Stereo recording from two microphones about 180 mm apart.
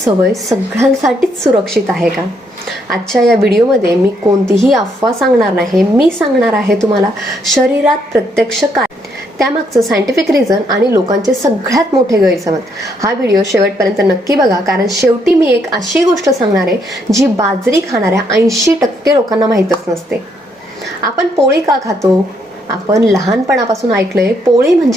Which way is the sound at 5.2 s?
Centre (ahead or behind).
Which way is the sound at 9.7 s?
20° right (ahead or behind).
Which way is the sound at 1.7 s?
Centre (ahead or behind).